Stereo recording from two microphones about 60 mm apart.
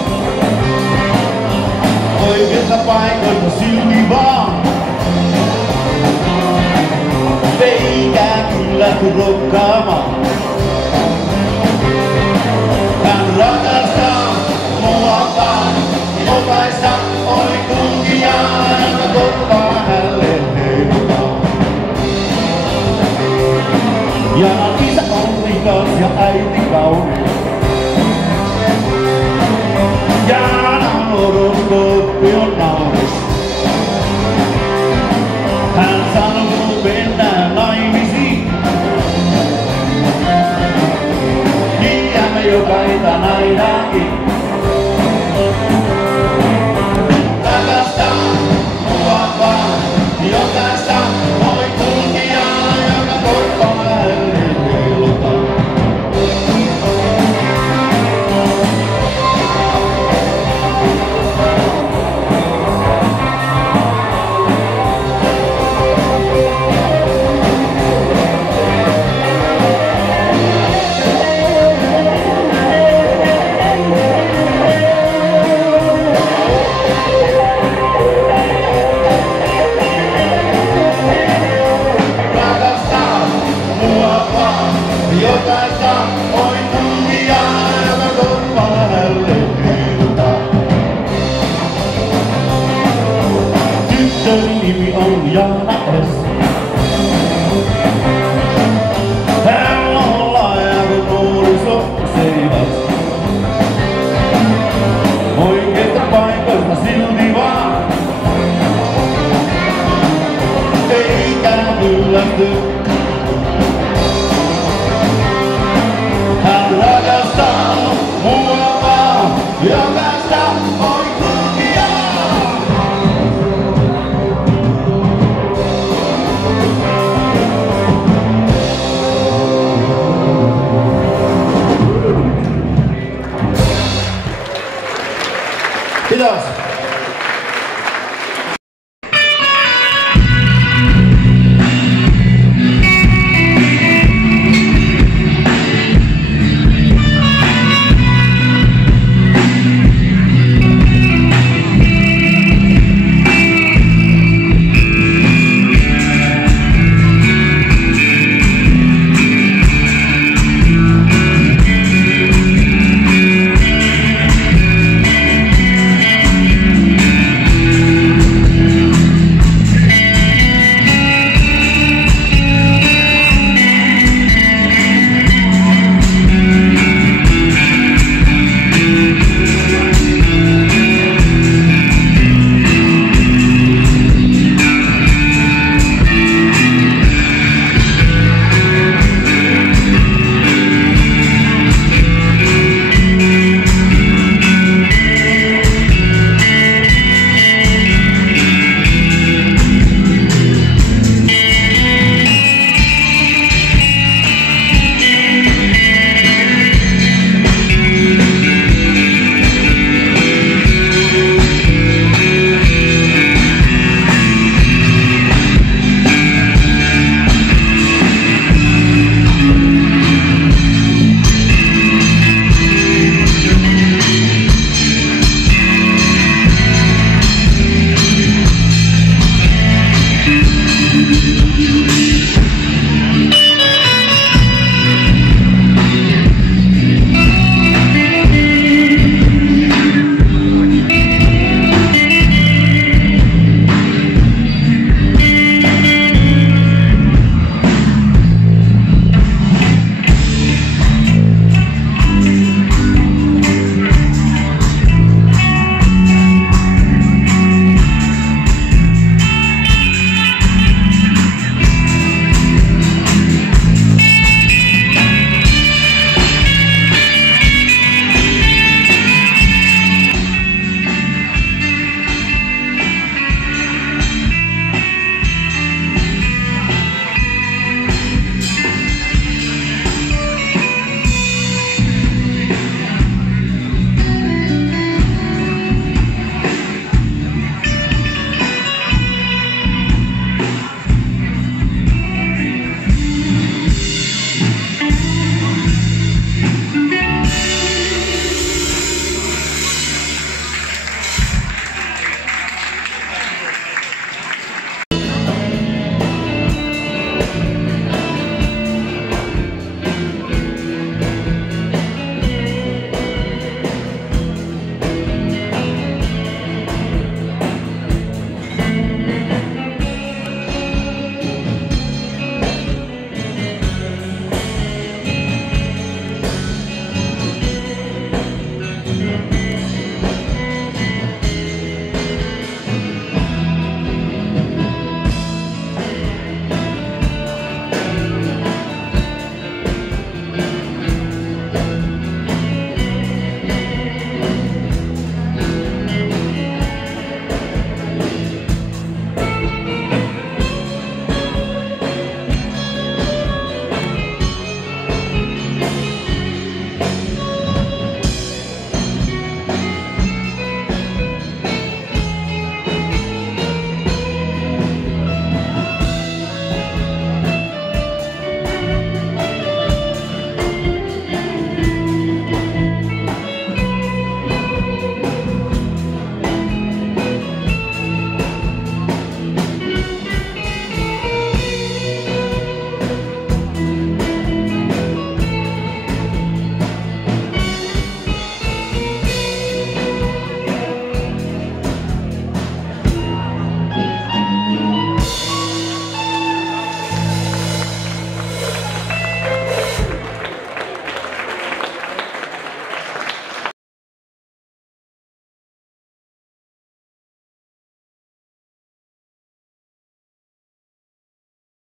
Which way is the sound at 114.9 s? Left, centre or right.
Centre.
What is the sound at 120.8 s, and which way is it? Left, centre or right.
Music, right.